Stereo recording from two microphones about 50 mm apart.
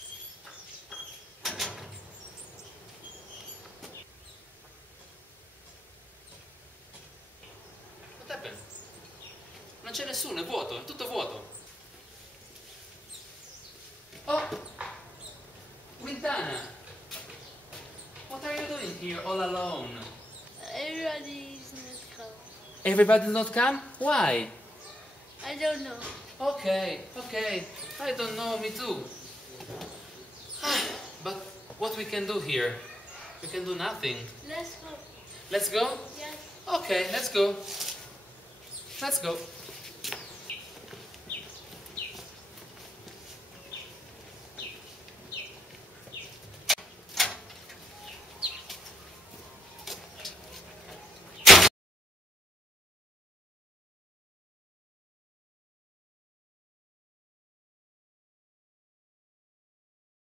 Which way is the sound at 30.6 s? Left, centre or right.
Centre.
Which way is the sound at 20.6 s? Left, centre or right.
Centre.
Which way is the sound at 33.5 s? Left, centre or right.
Centre.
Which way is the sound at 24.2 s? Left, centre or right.
Centre.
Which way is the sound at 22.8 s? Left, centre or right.
Left.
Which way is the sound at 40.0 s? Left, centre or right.
Centre.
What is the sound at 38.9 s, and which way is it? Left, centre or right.
Speech, centre.